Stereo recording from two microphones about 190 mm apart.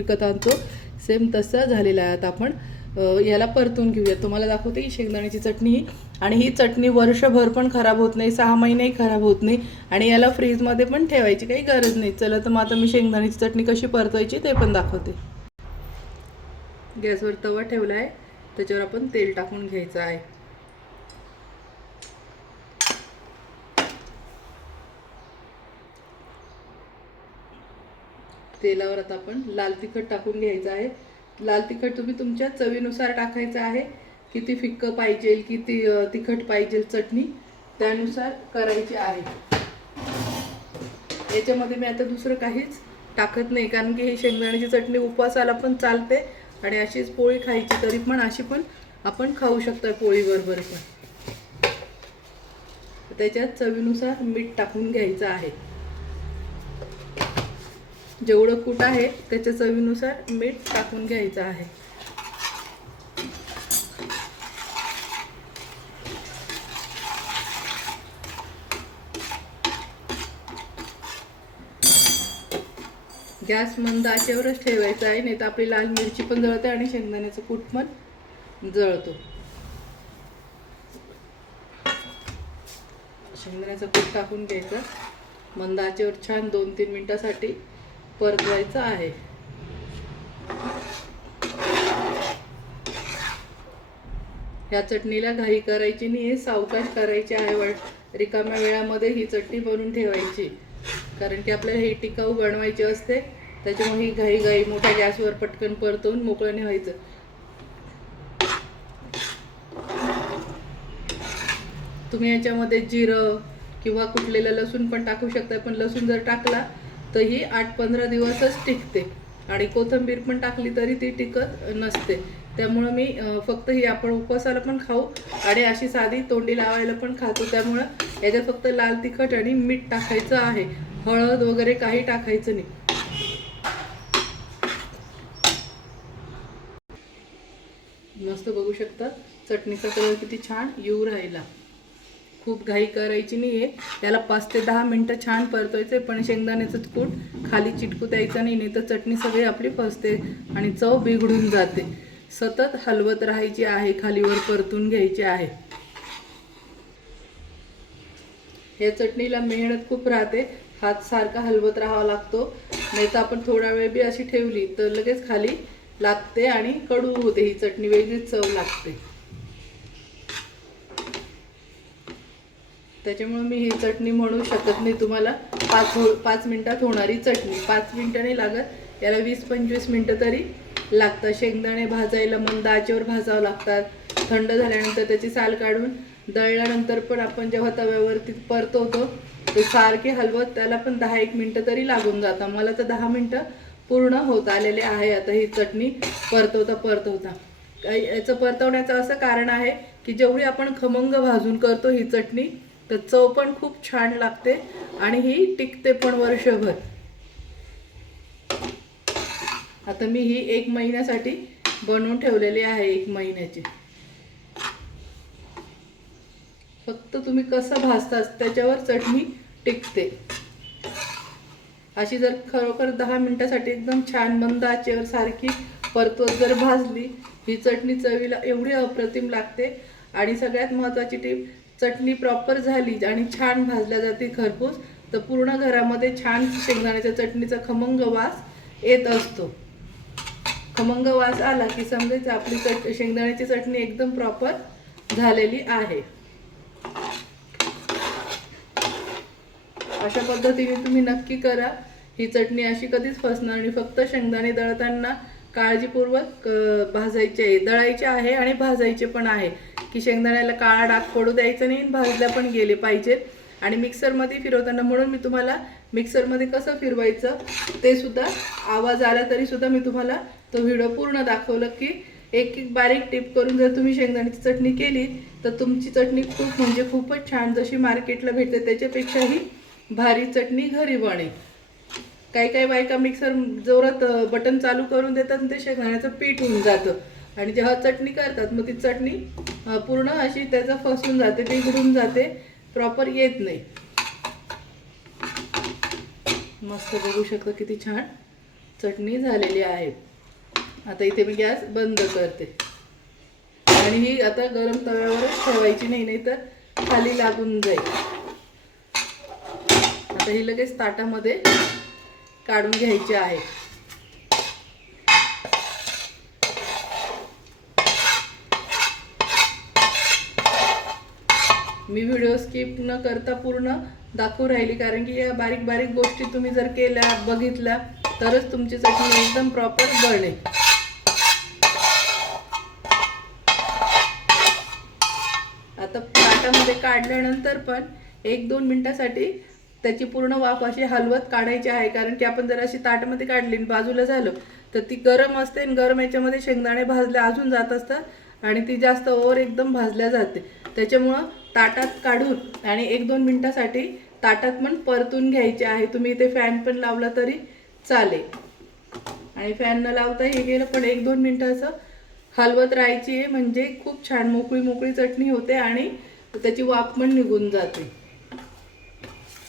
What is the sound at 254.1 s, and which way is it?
Speech, 60° left (ahead or behind).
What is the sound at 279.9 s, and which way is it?
Speech, 55° left (ahead or behind).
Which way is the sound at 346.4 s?
65° left (ahead or behind).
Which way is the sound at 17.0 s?
60° left (ahead or behind).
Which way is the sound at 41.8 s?
60° left (ahead or behind).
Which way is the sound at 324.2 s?
60° left (ahead or behind).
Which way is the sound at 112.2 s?
65° left (ahead or behind).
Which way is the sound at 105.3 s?
55° left (ahead or behind).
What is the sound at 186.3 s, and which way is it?
A woman's voice, 55° left (ahead or behind).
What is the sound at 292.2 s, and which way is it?
A woman's voice, 60° left (ahead or behind).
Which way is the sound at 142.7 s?
65° left (ahead or behind).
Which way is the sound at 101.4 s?
60° left (ahead or behind).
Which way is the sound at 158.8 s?
60° left (ahead or behind).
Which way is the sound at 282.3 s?
55° left (ahead or behind).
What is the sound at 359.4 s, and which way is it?
A woman's voice, 55° left (ahead or behind).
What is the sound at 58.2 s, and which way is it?
A woman's voice, 55° left (ahead or behind).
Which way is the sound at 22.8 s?
40° left (ahead or behind).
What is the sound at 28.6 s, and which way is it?
A woman's voice, 60° left (ahead or behind).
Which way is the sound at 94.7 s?
55° left (ahead or behind).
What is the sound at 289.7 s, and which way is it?
A woman's voice, 60° left (ahead or behind).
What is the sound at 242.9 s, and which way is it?
A woman's voice, 60° left (ahead or behind).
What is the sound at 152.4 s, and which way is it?
Speech, 65° left (ahead or behind).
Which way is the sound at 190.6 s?
55° left (ahead or behind).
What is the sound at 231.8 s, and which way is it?
A woman's voice, 60° left (ahead or behind).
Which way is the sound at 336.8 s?
55° left (ahead or behind).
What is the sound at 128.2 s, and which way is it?
A woman's voice, 60° left (ahead or behind).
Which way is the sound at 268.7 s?
50° left (ahead or behind).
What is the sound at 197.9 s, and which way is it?
A woman's voice, 60° left (ahead or behind).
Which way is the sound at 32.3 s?
55° left (ahead or behind).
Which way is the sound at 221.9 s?
55° left (ahead or behind).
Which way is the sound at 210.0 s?
55° left (ahead or behind).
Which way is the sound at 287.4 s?
60° left (ahead or behind).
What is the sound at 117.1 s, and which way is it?
A woman's voice, 60° left (ahead or behind).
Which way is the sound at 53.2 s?
55° left (ahead or behind).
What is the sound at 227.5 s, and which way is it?
Speech, 60° left (ahead or behind).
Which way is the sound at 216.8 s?
55° left (ahead or behind).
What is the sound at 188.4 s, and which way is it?
Speech, 50° left (ahead or behind).